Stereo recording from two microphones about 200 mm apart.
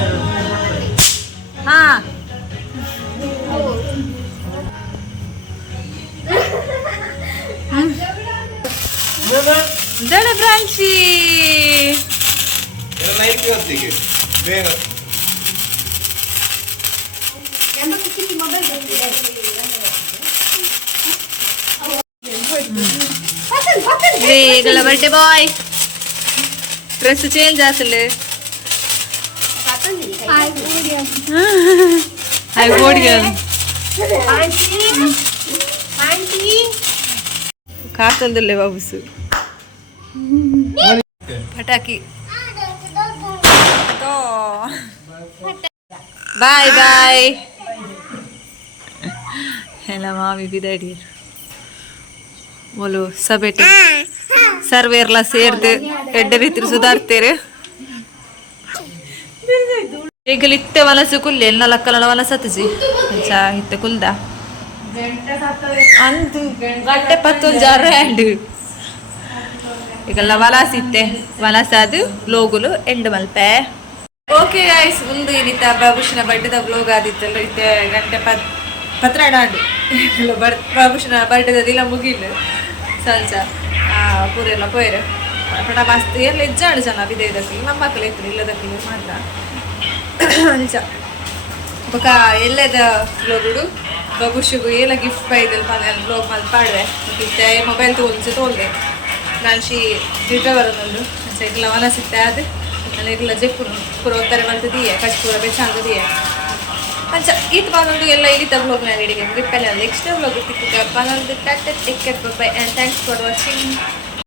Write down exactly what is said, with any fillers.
हा दे ब्रांची वेगळा birthday boy dress change असले हाय बोर्ड गेल कातंदले बाबूसु फटाकी तो बाय बाय हेला मामी बिदाडी बोलो सभेटे सर्वेर्ला ಸೇರ್ದೆ ಎಡ್ಡೆ ರೀತಿ ಸುಧಾರ್ತಾರೆ ಈಗ ಲಿತ್ತೆ ವಲಸು ಕುಲ್ಲೆ ಎಲ್ಲ ಲಕ್ಕಲ ವಲಸತಜಿ ಚಾ ಇತ್ತೆ ಕುಲ್ದ ಅಂತು ಗಂಟೆ ಪತ್ತೊಂಜಾರು ಹ್ಯಾಂಡ್ ಈಗೆಲ್ಲ ವಲಸಿತ್ತೆ ವಲಸಾದು ಬ್ಲೋಗುಲು ಎಂಡ್ ಮಲ್ಪೆ ಓಕೆ ಗೈಸ್ ಮುಂದೆ ಇನಿತ ಬಾಬುಶನ ಬರ್ಡೇದ ಬ್ಲೋಗ್ ಆದಿತ್ತಲ್ಲ ಇತ್ತೆ ಗಂಟೆ ಪತ್ ಪತ್ರಡಾಡು ಬಾಬುಶನ ಬರ್ಡೇದ ದಿನ ಮುಗಿಲು ಸಂಜ ಪೂರೆಲ್ಲ ಪೋಯ್ರೆ ಪಟ ಮಸ್ತ್ ಎಲ್ಲ ಇಜ್ಜಾಡು ಜನ ಬಿದ್ದೈದಕ್ಕೆ ನಮ್ಮ ಮಕ್ಕಳು ಇತ್ತು ಇಲ್ಲದಕ್ಕೆ ಮಾತ್ರ ನಿಜ ಬೊಕ ಎಲ್ಲದ ಬ್ಲೋಗುಡು ಬಾಬುಶಿಗೂ ಎಲ್ಲ ಗಿಫ್ಟ್ ಬೈದಲ್ ಬ್ಲೋಗ್ ಮಲ್ ಪಾಡುವೆ ಮತ್ತೆ ಮೊಬೈಲ್ ತೋಲ್ಸಿ ತೋಲ್ದೆ ನಾನು ಶಿ ದಿಟ್ಟ ಬರೋದೊಂದು ಎಲ್ಲ ವನ ಸಿಗ್ತೆ ಅದು ನನಗೆಲ್ಲ ಜೆಪ್ಪು ಪೂರ ಒತ್ತಾರೆ ಮಾಡ್ತಿದ್ದೀಯ ಕಚ್ ಪೂರ ಬೆಚ್ಚಂದಿದೀಯ ಅಂಚ ಈತ ಬಂದೊಂದು ಎಲ್ಲ ಇಲ್ಲಿದ್ದ ಬ್ಲಾಗ್ ನಾನು ಹಿಡಿಗೆ ಗ್ರಿಪ್ಪಲ್ಲಿ ನೆಕ್ಸ್ಟ್ ಬ್ಲಾಗ್ ತಿಕ್ಕಪ್ಪ ನಂದು Tata take care bye and thanks for watching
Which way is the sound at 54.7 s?
5° right (ahead or behind).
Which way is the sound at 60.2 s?
5° right (ahead or behind).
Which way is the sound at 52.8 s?
5° right (ahead or behind).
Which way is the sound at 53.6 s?
15° right (ahead or behind).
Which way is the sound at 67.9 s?
Centre (ahead or behind).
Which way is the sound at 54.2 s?
30° right (ahead or behind).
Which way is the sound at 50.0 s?
30° left (ahead or behind).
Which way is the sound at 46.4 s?
Centre (ahead or behind).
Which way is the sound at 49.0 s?
Centre (ahead or behind).